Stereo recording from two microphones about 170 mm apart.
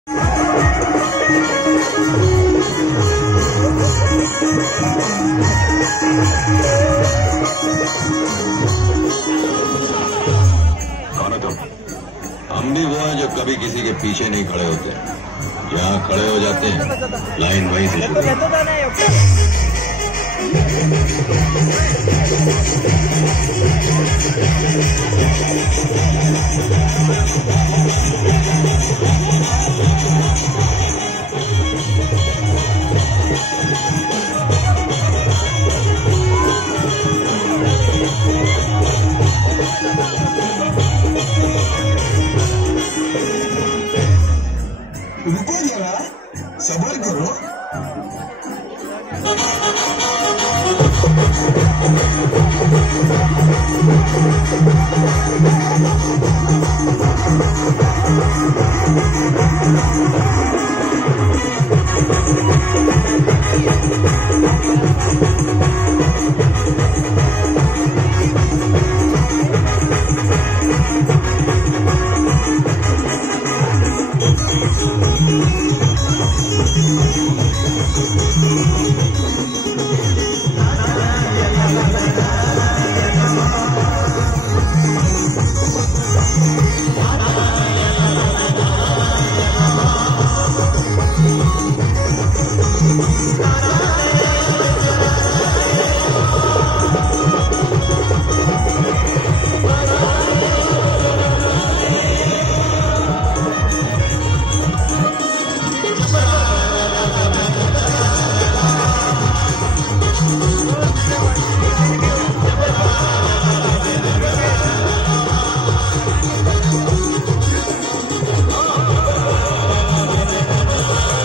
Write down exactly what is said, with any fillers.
हम भी वो हैं जो कभी किसी के पीछे नहीं खड़े होते, यहाँ खड़े हो जाते हैं, लाइन वहीं से शुरू। रुको जरा, सब्र करो।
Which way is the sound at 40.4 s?
35° left (ahead or behind).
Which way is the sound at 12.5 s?
35° left (ahead or behind).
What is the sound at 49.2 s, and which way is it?
Music, 35° left (ahead or behind).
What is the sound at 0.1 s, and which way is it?
Music, 20° left (ahead or behind).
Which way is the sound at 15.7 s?
40° left (ahead or behind).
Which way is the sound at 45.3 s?
45° left (ahead or behind).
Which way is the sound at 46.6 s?
40° left (ahead or behind).